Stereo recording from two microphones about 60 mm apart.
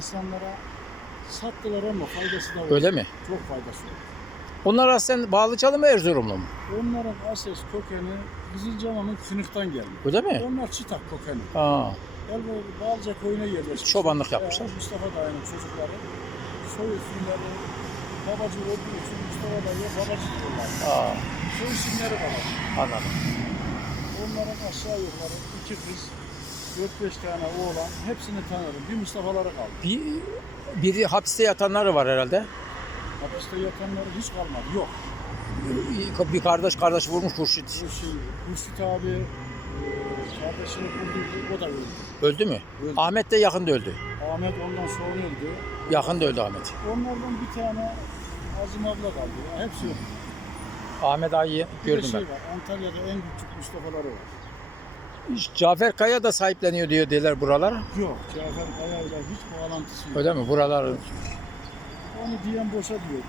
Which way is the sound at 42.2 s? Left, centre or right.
Left.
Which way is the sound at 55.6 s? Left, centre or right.
Left.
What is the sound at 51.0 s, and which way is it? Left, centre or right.
Speech, left.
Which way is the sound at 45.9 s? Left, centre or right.
Left.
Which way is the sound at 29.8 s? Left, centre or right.
Left.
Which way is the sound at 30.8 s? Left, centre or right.
Left.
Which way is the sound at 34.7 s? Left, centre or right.
Left.